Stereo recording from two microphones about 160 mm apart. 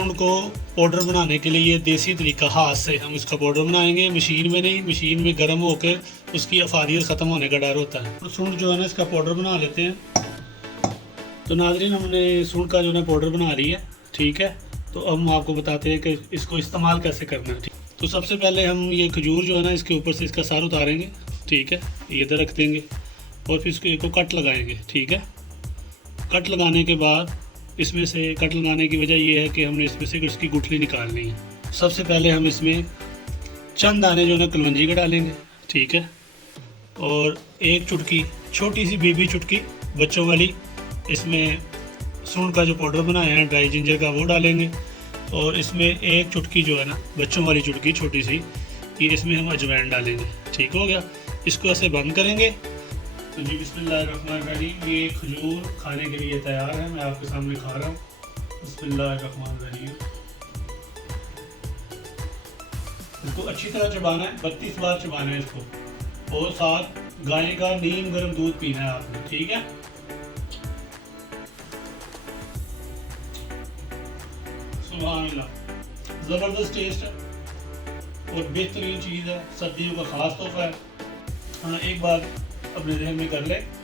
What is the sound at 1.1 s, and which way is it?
Speech, 65° left (ahead or behind).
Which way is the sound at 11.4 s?
90° left.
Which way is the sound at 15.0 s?
90° left.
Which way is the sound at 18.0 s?
90° left.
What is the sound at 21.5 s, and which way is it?
Speech, 90° left.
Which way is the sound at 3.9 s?
65° left (ahead or behind).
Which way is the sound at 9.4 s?
90° left.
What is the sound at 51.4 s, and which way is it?
Speech, 55° left (ahead or behind).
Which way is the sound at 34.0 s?
90° left.